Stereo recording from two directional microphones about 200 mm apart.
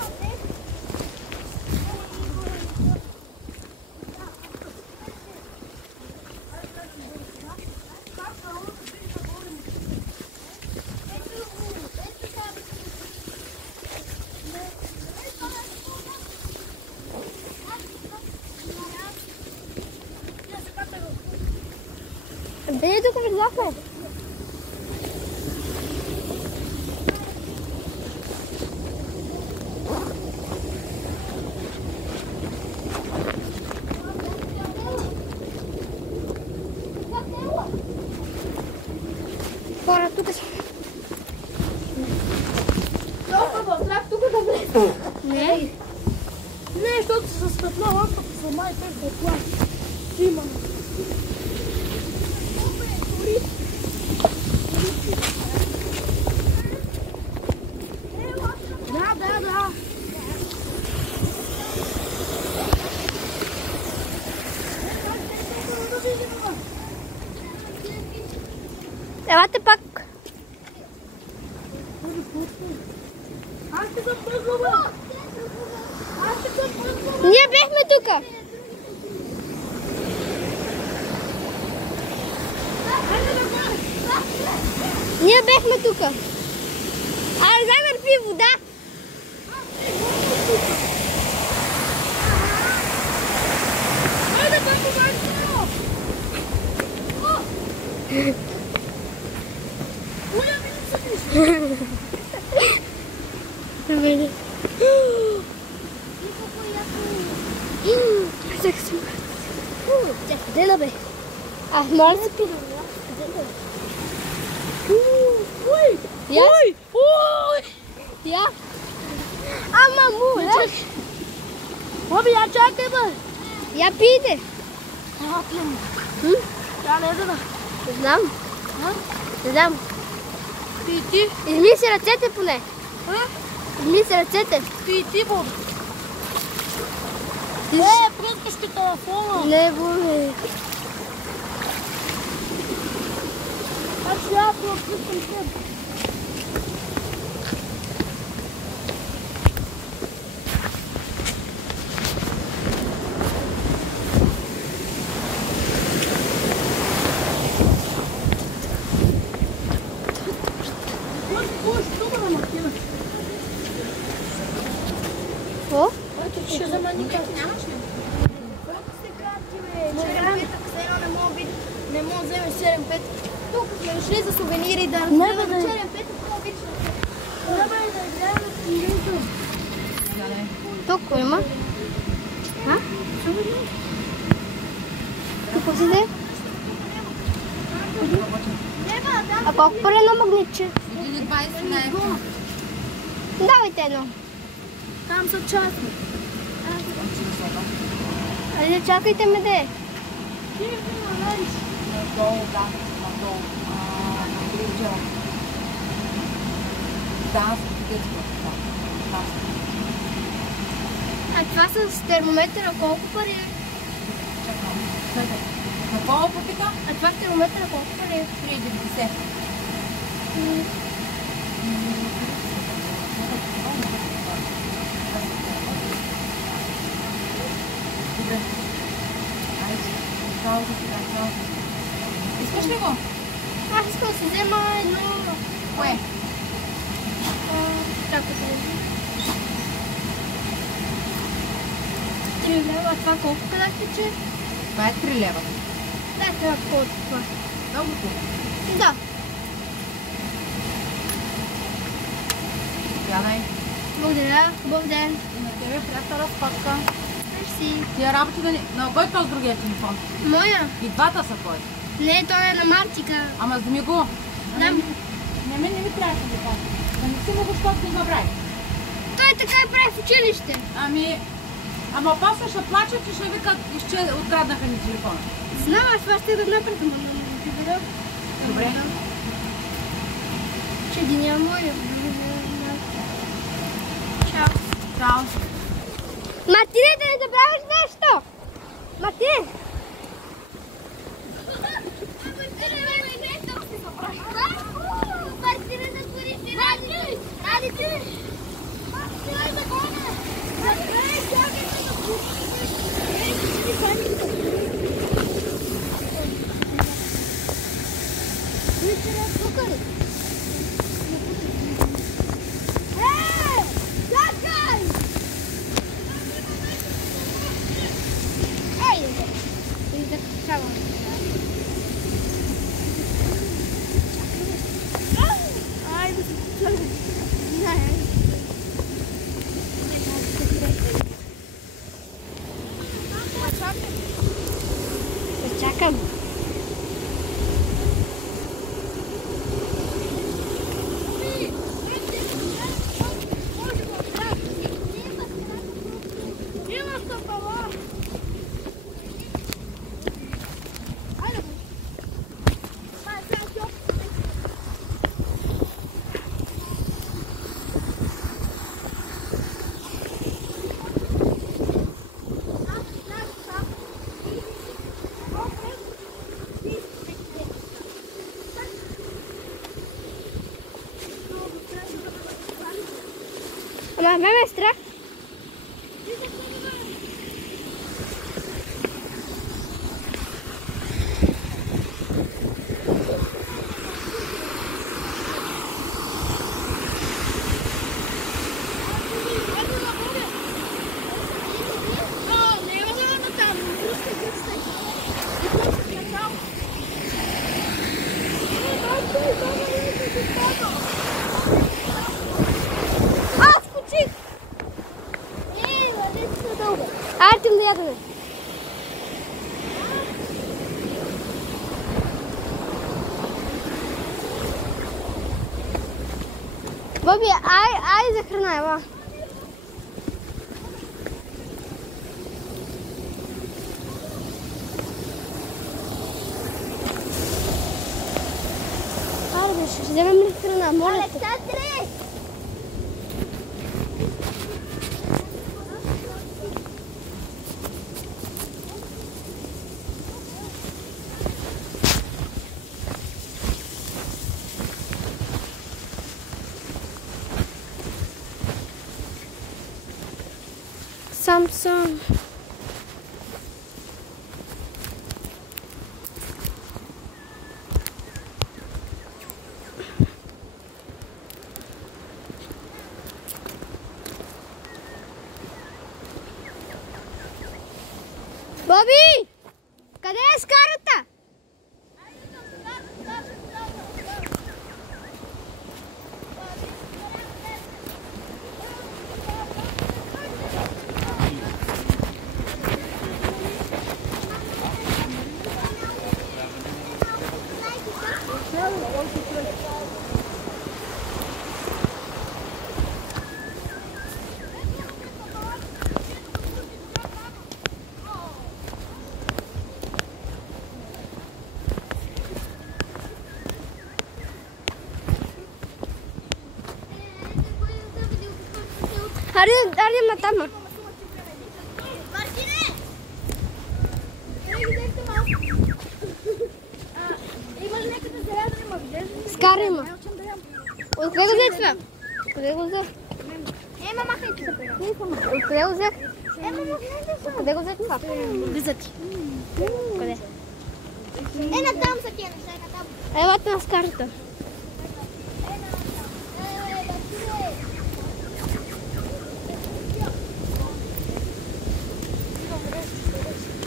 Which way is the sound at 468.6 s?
45° left (ahead or behind).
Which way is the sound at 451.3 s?
10° left (ahead or behind).